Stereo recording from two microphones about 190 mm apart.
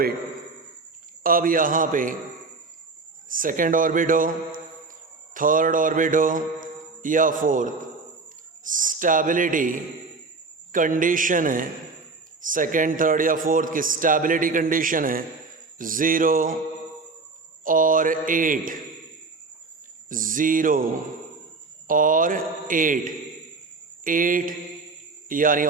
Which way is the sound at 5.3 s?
45° right (ahead or behind).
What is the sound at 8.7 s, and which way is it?
A man's voice, 45° right (ahead or behind).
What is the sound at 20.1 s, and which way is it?
A man's voice, 45° right (ahead or behind).